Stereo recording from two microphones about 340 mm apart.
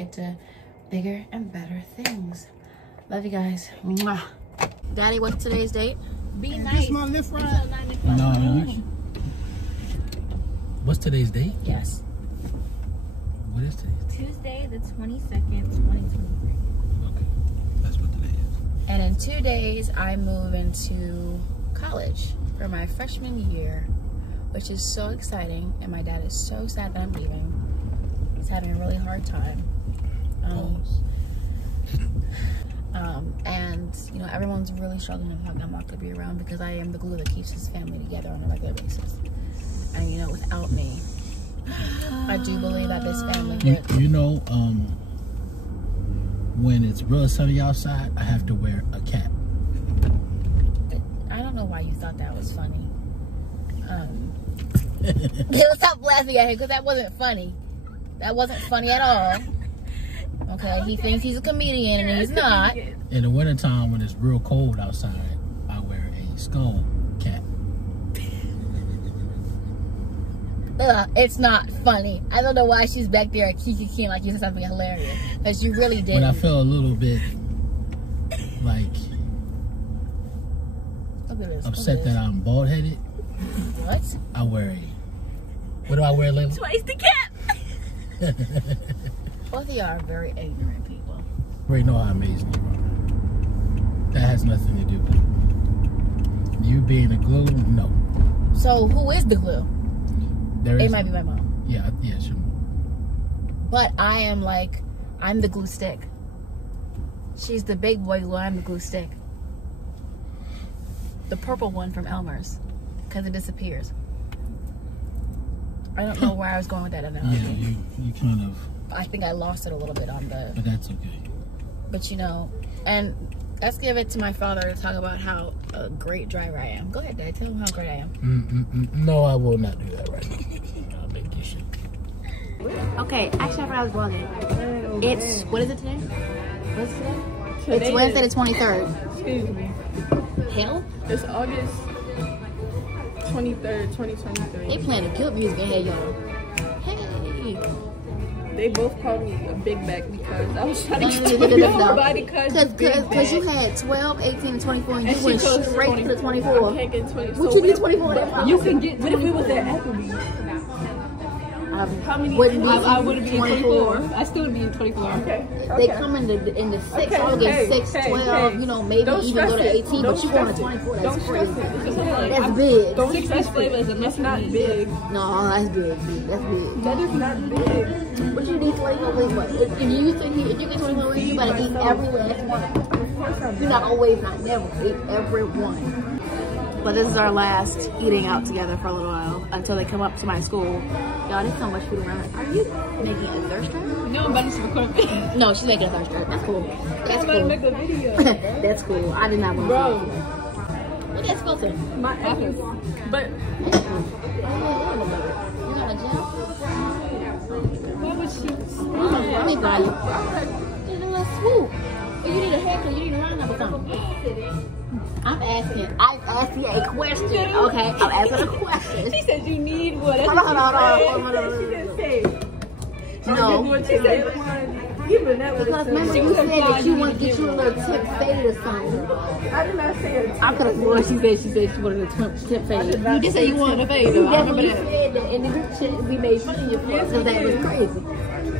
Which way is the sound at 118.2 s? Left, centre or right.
Centre.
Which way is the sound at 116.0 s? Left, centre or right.
Centre.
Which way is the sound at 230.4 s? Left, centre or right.
Centre.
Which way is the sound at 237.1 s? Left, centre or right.
Centre.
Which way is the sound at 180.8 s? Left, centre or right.
Centre.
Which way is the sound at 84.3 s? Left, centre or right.
Centre.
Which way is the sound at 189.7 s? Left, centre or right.
Centre.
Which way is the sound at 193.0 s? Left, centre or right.
Centre.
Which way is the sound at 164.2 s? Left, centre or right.
Centre.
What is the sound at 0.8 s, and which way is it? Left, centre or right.
A woman's voice, centre.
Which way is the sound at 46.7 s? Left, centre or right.
Centre.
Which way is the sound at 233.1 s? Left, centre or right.
Centre.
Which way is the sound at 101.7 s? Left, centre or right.
Centre.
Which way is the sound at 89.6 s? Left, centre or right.
Centre.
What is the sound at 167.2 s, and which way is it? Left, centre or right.
A woman's voice, centre.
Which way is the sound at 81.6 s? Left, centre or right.
Centre.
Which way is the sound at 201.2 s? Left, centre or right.
Centre.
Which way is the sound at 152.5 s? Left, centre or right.
Centre.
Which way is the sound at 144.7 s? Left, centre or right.
Centre.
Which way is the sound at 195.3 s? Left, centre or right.
Centre.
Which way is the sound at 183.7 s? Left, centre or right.
Centre.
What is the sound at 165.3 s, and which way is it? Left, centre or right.
Speech, centre.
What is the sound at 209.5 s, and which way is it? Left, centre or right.
A woman's voice, centre.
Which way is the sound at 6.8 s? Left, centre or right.
Centre.